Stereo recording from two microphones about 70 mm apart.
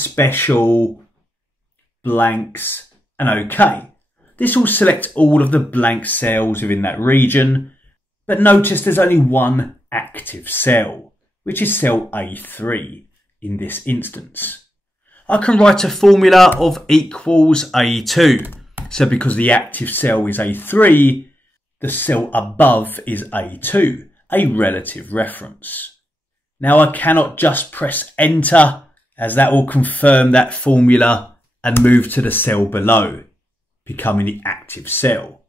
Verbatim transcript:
special, blanks, and OK. This will select all of the blank cells within that region, but notice there's only one active cell, which is cell A three in this instance. I can write a formula of equals A two. So because the active cell is A three, the cell above is A two, a relative reference. Now I cannot just press enter, as that will confirm that formula and move to the cell below, becoming the active cell.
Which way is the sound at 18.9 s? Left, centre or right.
Centre.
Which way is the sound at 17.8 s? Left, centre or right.
Centre.